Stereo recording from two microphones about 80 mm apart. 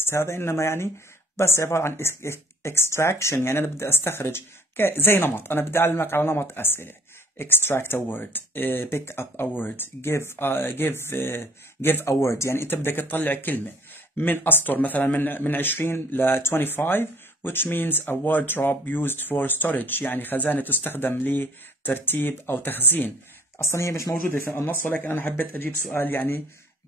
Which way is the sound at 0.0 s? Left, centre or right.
Left.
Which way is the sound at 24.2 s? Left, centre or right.
Left.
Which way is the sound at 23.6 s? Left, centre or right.
Left.